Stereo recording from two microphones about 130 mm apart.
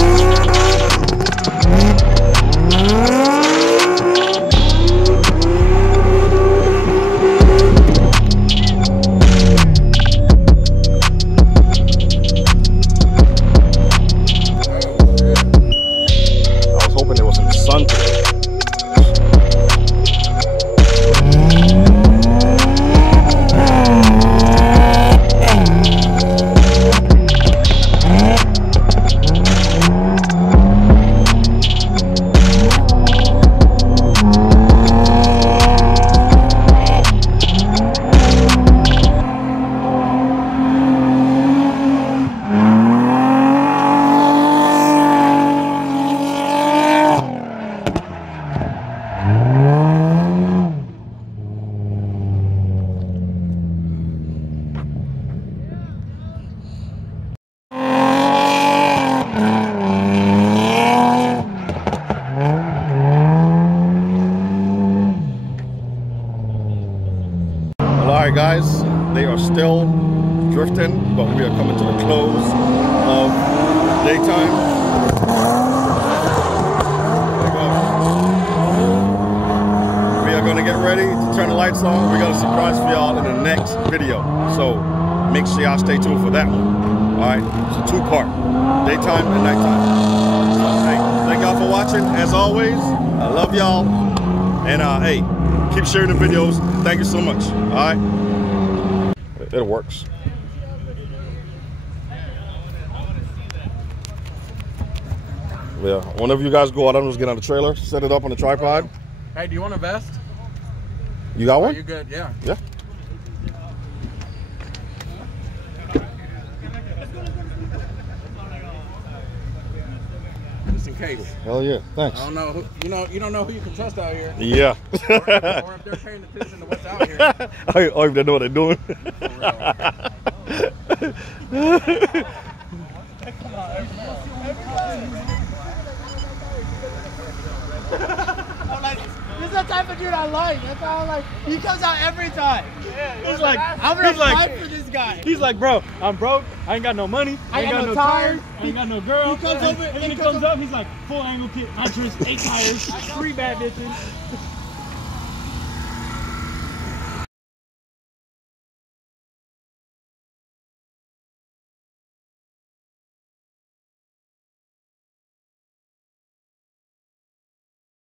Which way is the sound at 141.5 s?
30° left (ahead or behind).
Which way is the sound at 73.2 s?
25° right (ahead or behind).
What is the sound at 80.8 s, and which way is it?
Speech, 10° right (ahead or behind).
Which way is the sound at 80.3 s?
10° right (ahead or behind).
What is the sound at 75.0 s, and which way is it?
Vehicle, 15° left (ahead or behind).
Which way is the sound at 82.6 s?
10° right (ahead or behind).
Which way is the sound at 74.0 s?
5° right (ahead or behind).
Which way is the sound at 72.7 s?
35° right (ahead or behind).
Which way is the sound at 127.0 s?
Centre (ahead or behind).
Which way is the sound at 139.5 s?
30° left (ahead or behind).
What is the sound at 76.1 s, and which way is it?
Vehicle, centre (ahead or behind).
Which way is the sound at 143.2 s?
40° left (ahead or behind).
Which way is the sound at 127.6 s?
15° left (ahead or behind).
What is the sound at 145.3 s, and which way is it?
Speech, 40° right (ahead or behind).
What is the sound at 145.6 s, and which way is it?
Speech, 15° right (ahead or behind).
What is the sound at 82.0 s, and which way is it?
Speech, centre (ahead or behind).